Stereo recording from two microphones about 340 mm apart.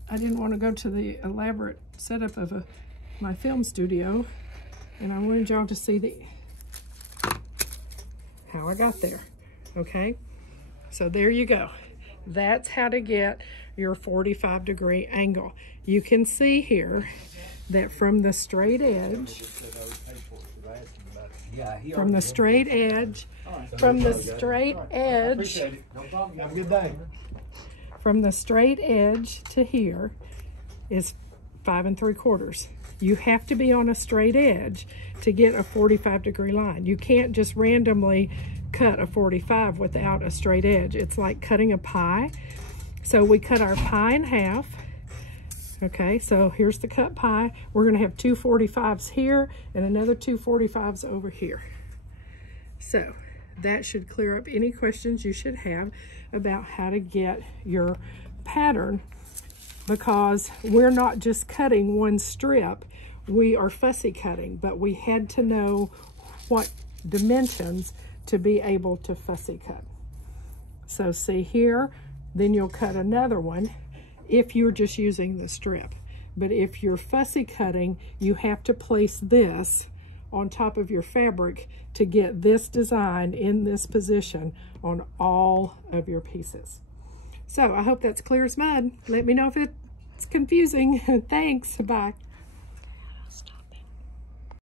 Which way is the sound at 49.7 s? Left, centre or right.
Centre.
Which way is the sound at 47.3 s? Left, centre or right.
Left.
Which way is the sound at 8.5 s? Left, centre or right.
Left.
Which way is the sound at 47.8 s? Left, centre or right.
Centre.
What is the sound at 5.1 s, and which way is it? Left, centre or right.
Speech, centre.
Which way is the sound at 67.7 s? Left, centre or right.
Centre.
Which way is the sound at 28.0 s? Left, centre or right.
Centre.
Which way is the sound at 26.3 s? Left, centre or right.
Centre.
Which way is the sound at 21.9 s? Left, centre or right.
Centre.